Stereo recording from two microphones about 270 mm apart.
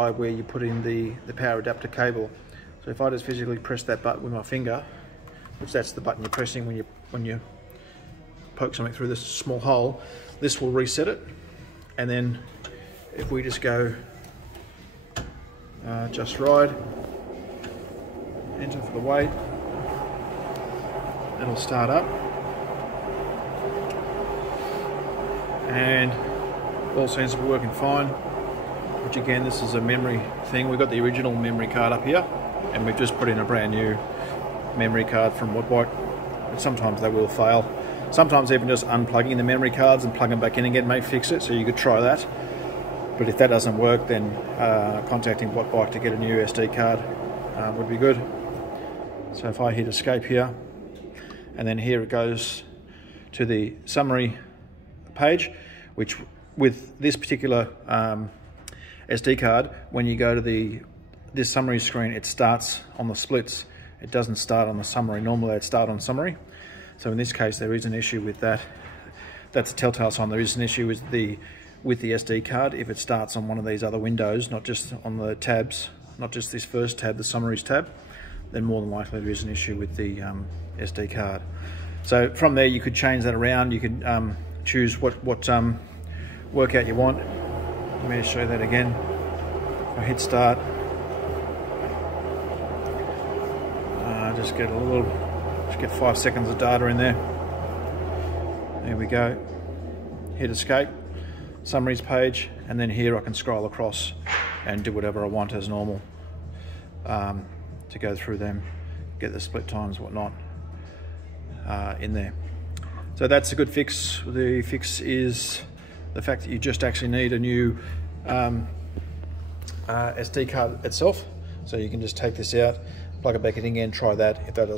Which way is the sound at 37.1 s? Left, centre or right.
Left.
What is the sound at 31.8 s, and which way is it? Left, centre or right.
Speech, centre.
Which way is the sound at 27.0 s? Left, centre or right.
Left.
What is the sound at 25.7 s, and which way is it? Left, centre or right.
Speech, centre.